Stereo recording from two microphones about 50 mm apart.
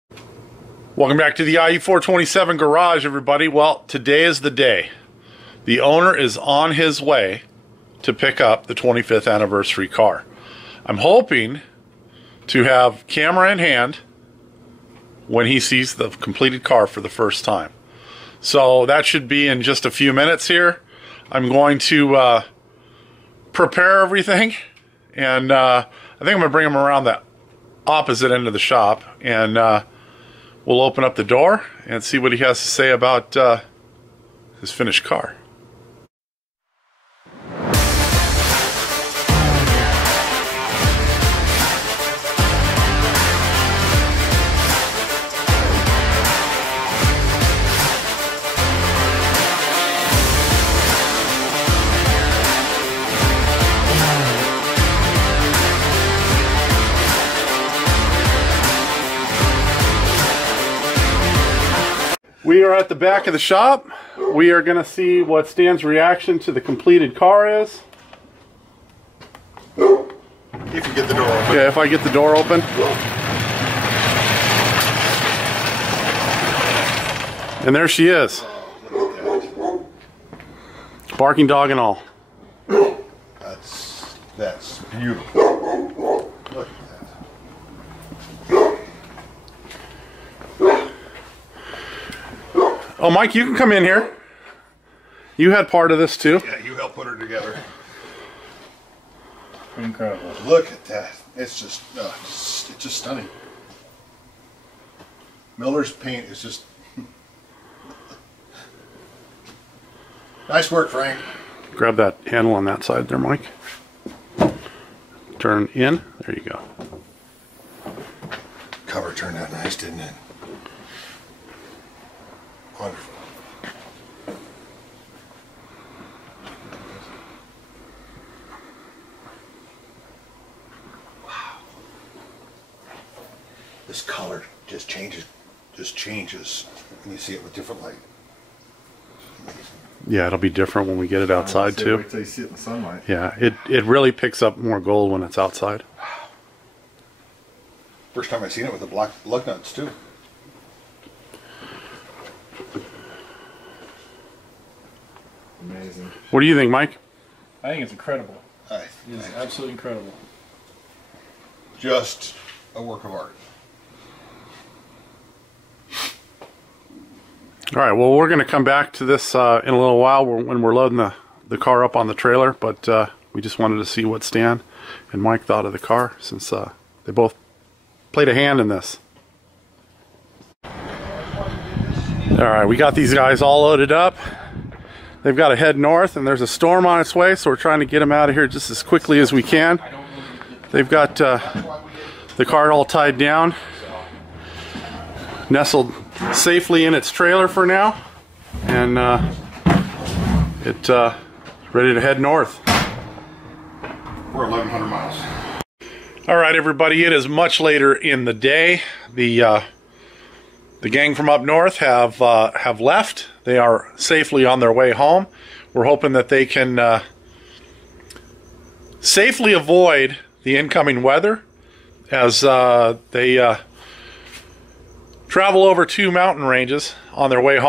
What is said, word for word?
Welcome back to the I E four twenty-seven garage, everybody. Well, today is the day. The owner is on his way to pick up the twenty-fifth anniversary car. I'm hoping to have camera in hand when he sees the completed car for the first time. So that should be in just a few minutes here. I'm going to uh, prepare everything, and uh, I think I'm going to bring him around the opposite end of the shop, and uh, we'll open up the door and see what he has to say about uh, his finished car. We are at the back of the shop. We are going to see what Stan's reaction to the completed car is. If you get the door open. Yeah, if I get the door open. And there she is. Barking dog and all. That's, that's beautiful. Look at that. Oh, Mike, you can come in here. You had part of this too. Yeah, you helped put her together. Incredible. Look at that. It's just, uh, it's, it's just stunning. Miller's paint is just... Nice work, Frank. Grab that handle on that side there, Mike. Turn in. There you go. Cover turned out nice, didn't it? Wonderful. Wow. This color just changes, just changes when you see it with different light. Amazing. Yeah, it'll be different when we get it outside too. Wait till you see it in the sunlight. Yeah, it it really picks up more gold when it's outside. Wow. First time I've seen it with the black lug nuts too. Amazing. What do you think, Mike? I think it's incredible. I think it's absolutely incredible. Just a work of art. All right, well, we're going to come back to this uh, in a little while when we're loading the, the car up on the trailer, but uh, we just wanted to see what Stan and Mike thought of the car, since uh, they both played a hand in this. All right, we got these guys all loaded up. They've got to head north, and there's a storm on its way, so we're trying to get them out of here just as quickly as we can. They've got uh, the car all tied down, nestled safely in its trailer for now, and uh, it's uh, ready to head north. We're eleven hundred miles. All right, everybody, it is much later in the day. The uh, The gang from up north have uh, have left. They are safely on their way home. We're hoping that they can uh, safely avoid the incoming weather as uh, they uh, travel over two mountain ranges on their way home.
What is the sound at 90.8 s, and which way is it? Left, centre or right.
Bow-wow, centre.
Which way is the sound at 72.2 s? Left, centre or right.
Left.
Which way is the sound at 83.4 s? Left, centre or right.
Centre.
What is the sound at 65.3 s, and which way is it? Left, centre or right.
Speech, centre.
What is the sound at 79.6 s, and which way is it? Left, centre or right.
Dog, left.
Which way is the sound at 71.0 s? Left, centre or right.
Left.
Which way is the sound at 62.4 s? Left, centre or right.
Centre.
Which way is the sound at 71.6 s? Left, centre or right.
Centre.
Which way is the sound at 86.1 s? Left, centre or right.
Centre.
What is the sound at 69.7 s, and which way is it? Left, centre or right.
Dog, centre.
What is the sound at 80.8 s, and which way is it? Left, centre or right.
Speech, centre.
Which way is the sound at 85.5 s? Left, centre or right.
Centre.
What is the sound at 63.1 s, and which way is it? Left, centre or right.
Speech, centre.